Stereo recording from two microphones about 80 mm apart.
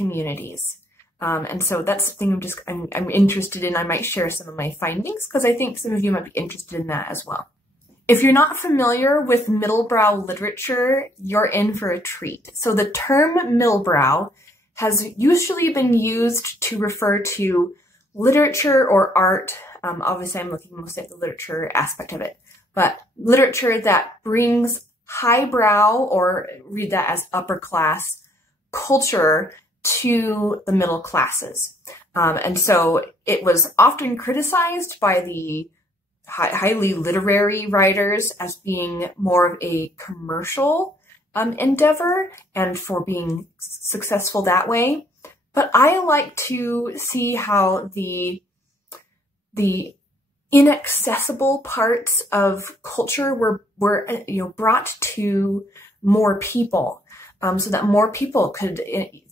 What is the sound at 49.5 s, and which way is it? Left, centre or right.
Speech, left.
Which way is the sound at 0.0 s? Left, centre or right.
Left.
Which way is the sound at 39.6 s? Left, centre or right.
Left.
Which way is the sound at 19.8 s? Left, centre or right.
Left.